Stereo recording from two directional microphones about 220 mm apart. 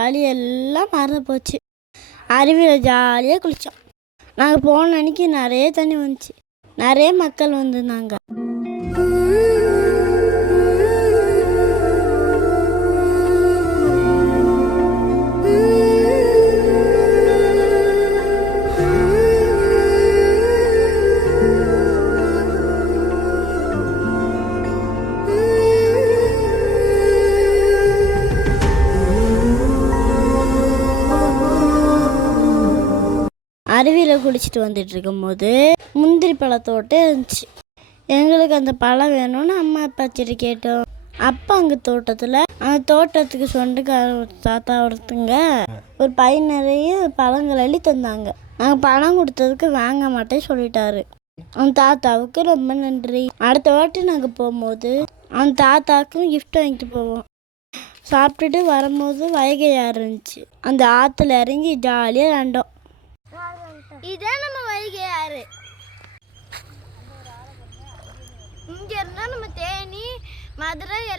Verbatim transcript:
Jolly எல்லாம் மறந்து போச்சு. அருவியில் ஜாலியாக குளித்தோம். நாங்கள் போன அன்றைக்கி நிறைய தண்ணி வந்துச்சு, நிறைய மக்கள் வந்திருந்தாங்க. அருவியில் குளிச்சுட்டு வந்துட்டு இருக்கும்போது முந்திரி பழத்தோட்டம் இருந்துச்சு. எங்களுக்கு அந்த பழம் வேணும்னு அம்மா அப்பா சரி கேட்டோம். அப்போ அங்கே தோட்டத்தில் அந்த தோட்டத்துக்கு சொந்தக்கார தாத்தா ஒருத்தங்க ஒரு பை நிறைய பழங்கள் அள்ளி தந்தாங்க. நாங்கள் பணம் கொடுத்ததுக்கு வாங்க மாட்டேன்னு சொல்லிட்டாரு. அந்த தாத்தாவுக்கு ரொம்ப நன்றி. அடுத்த வாட்டி நாங்கள் போகும்போது அந்த தாத்தாவுக்கும் கிஃப்ட் வாங்கிட்டு போவோம். சாப்பிட்டுட்டு வரும்போது வைகை ஆறு இருந்துச்சு. அந்த ஆற்றுல இறங்கி ஜாலியாக விளாண்டோம். இதான் நம்ம வைகை ஆறு. இங்க இருந்தா நம்ம தேனி, மதுரை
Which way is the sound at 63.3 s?
15° right (ahead or behind).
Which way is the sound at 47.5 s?
35° right (ahead or behind).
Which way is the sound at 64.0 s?
5° left (ahead or behind).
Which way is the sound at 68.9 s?
Centre (ahead or behind).